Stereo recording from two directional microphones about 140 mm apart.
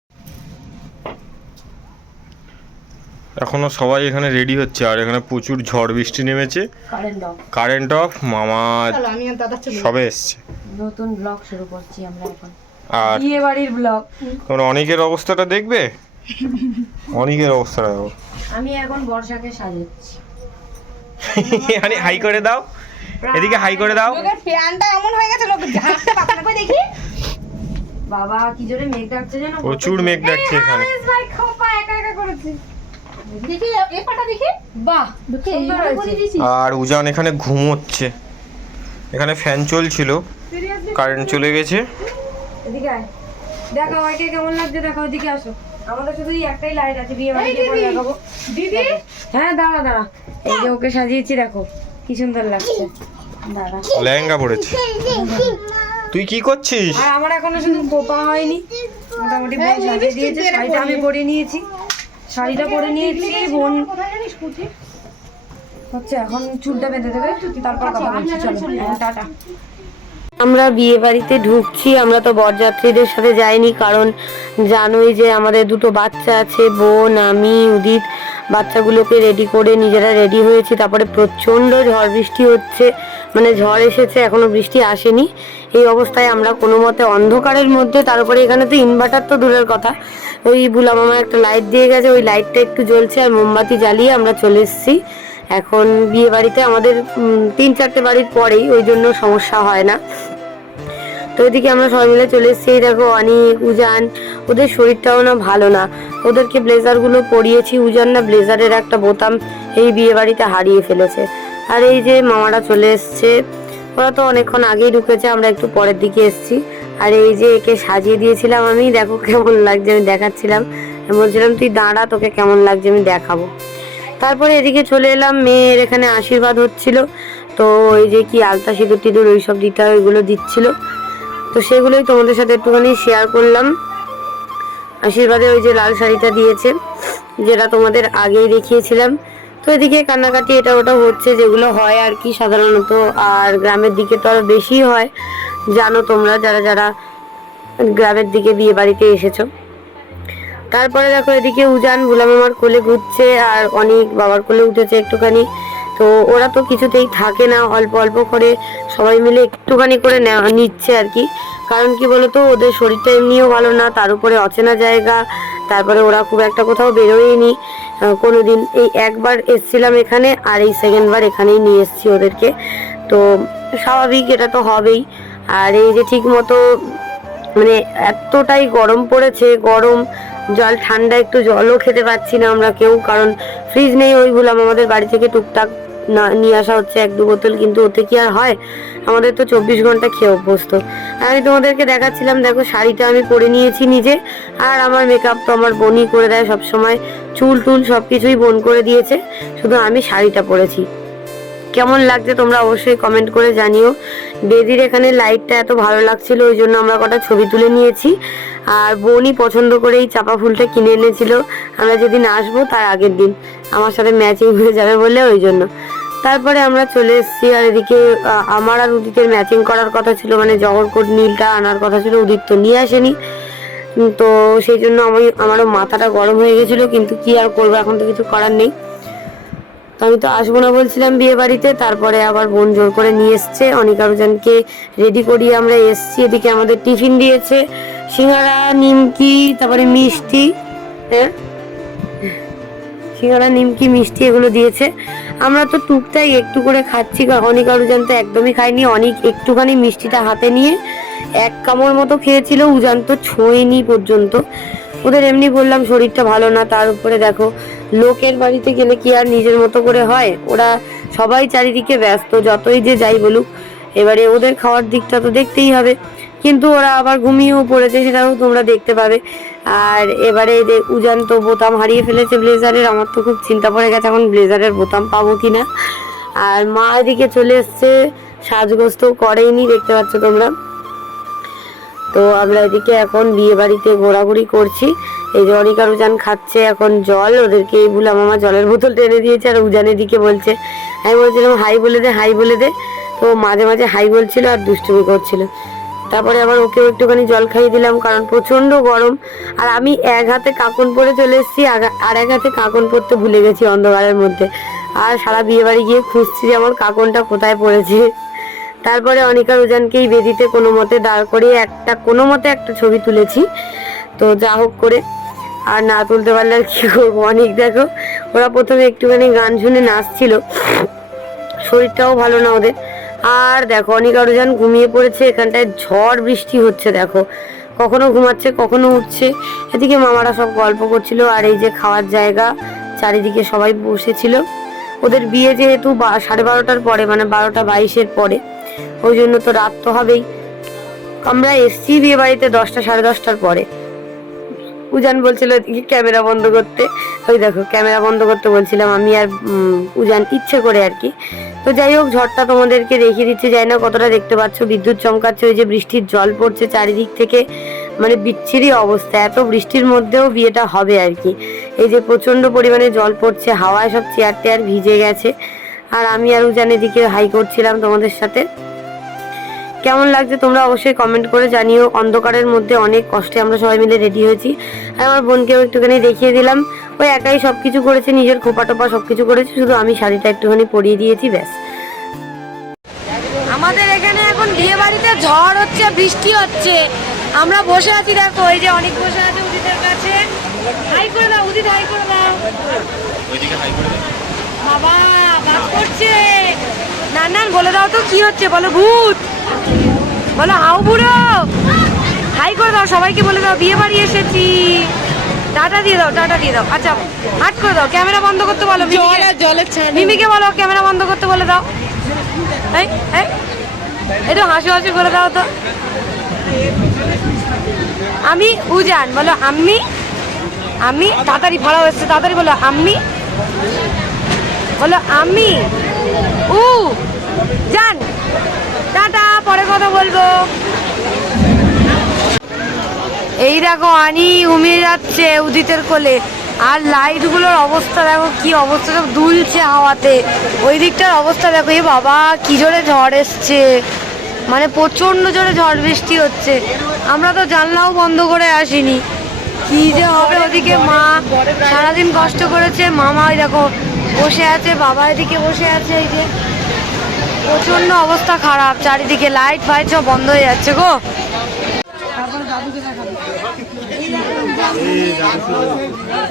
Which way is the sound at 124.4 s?
20° left (ahead or behind).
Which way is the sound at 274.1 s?
5° left (ahead or behind).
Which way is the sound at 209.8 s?
15° left (ahead or behind).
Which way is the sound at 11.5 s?
10° left (ahead or behind).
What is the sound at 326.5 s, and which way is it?
A woman's voice, 10° left (ahead or behind).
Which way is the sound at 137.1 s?
30° left (ahead or behind).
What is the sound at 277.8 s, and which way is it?
A woman's voice, 25° left (ahead or behind).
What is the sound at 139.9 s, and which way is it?
Speech, 30° left (ahead or behind).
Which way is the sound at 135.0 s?
30° left (ahead or behind).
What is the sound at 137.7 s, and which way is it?
A woman's voice, 20° left (ahead or behind).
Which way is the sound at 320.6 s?
10° left (ahead or behind).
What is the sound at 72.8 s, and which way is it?
Speech, 25° left (ahead or behind).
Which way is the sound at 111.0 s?
Centre (ahead or behind).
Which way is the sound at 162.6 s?
25° left (ahead or behind).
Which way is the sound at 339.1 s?
15° left (ahead or behind).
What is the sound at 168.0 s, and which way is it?
Speech, 20° left (ahead or behind).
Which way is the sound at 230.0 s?
35° left (ahead or behind).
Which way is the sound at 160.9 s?
20° left (ahead or behind).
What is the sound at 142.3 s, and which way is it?
Speech, 45° left (ahead or behind).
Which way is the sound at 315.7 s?
15° left (ahead or behind).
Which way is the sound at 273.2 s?
5° left (ahead or behind).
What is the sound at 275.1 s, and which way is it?
Speech, 40° left (ahead or behind).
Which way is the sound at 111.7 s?
15° left (ahead or behind).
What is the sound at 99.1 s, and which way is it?
A woman's voice, 35° left (ahead or behind).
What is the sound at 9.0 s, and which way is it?
Speech, 90° left.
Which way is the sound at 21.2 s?
5° left (ahead or behind).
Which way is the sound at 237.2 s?
60° left (ahead or behind).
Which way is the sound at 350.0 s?
25° left (ahead or behind).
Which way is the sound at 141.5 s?
65° left (ahead or behind).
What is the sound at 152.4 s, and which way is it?
Speech, 20° left (ahead or behind).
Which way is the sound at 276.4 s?
25° left (ahead or behind).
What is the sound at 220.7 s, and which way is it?
Speech, 25° left (ahead or behind).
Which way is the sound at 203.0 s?
10° left (ahead or behind).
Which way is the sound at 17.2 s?
30° right (ahead or behind).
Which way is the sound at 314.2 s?
35° left (ahead or behind).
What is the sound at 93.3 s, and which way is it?
A woman's voice, 30° left (ahead or behind).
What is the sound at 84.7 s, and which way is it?
Speech, 30° left (ahead or behind).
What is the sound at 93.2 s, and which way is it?
Speech, 45° left (ahead or behind).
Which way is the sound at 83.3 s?
35° left (ahead or behind).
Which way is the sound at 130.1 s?
20° left (ahead or behind).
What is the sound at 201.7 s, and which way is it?
Speech, centre (ahead or behind).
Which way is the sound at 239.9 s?
20° left (ahead or behind).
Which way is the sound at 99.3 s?
20° left (ahead or behind).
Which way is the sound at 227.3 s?
45° left (ahead or behind).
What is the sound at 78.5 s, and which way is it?
Speech, 25° left (ahead or behind).